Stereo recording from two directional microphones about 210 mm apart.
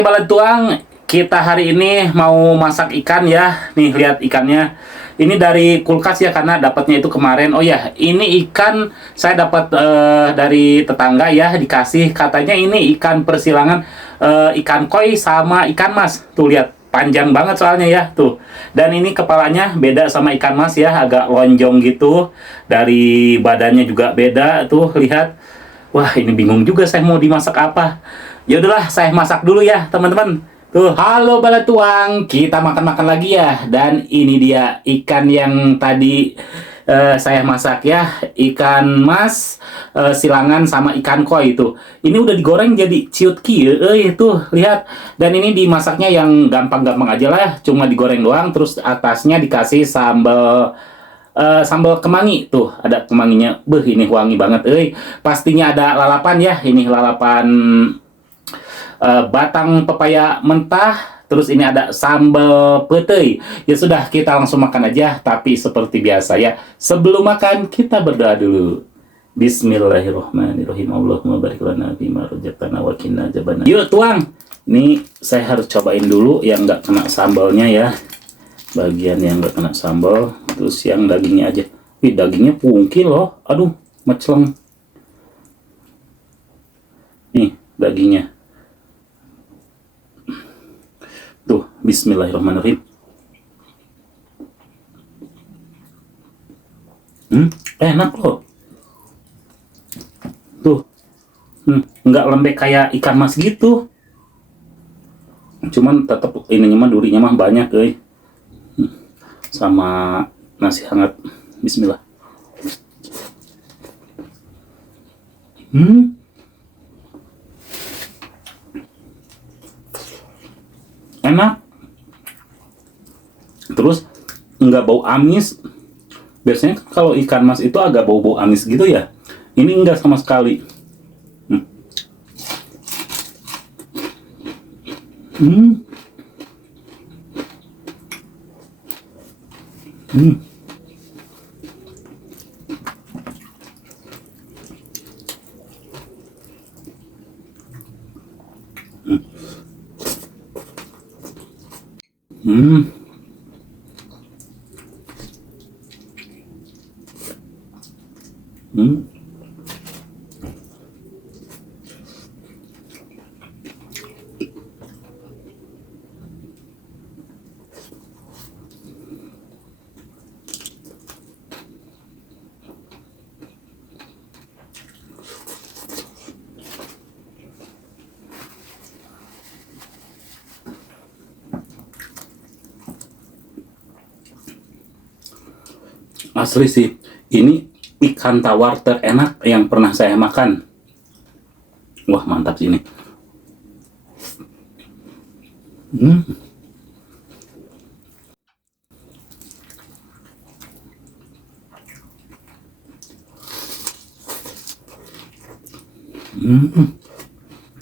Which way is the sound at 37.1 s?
15° right (ahead or behind).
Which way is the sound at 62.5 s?
15° right (ahead or behind).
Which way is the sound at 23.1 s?
Centre (ahead or behind).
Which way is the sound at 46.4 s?
15° right (ahead or behind).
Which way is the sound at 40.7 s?
15° right (ahead or behind).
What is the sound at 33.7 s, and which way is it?
Speech, 15° right (ahead or behind).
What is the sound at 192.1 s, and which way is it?
Speech, 15° right (ahead or behind).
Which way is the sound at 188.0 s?
15° right (ahead or behind).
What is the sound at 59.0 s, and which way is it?
Speech, 15° right (ahead or behind).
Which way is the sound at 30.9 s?
15° right (ahead or behind).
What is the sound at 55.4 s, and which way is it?
Speech, 15° right (ahead or behind).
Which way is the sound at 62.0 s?
Centre (ahead or behind).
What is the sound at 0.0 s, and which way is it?
Speech, centre (ahead or behind).